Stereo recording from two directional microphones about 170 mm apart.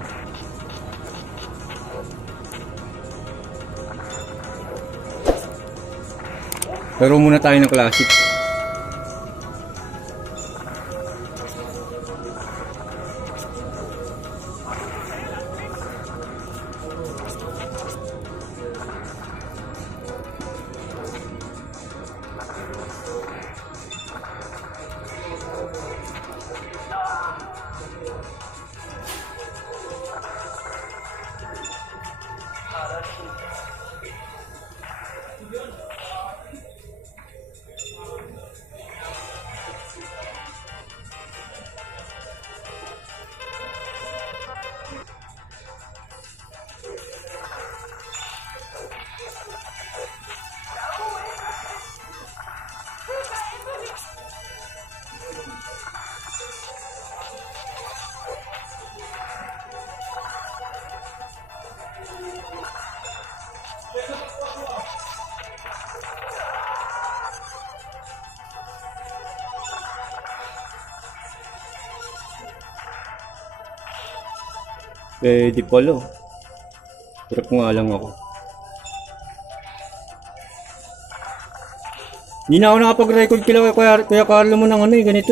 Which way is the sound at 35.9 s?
10° left (ahead or behind).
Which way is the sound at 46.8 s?
10° left (ahead or behind).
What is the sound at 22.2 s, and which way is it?
Music, 15° left (ahead or behind).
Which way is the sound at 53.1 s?
15° left (ahead or behind).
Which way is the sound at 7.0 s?
Centre (ahead or behind).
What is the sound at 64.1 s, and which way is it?
Music, 40° left (ahead or behind).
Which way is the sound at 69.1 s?
15° left (ahead or behind).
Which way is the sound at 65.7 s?
15° left (ahead or behind).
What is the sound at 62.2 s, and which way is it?
Music, 10° left (ahead or behind).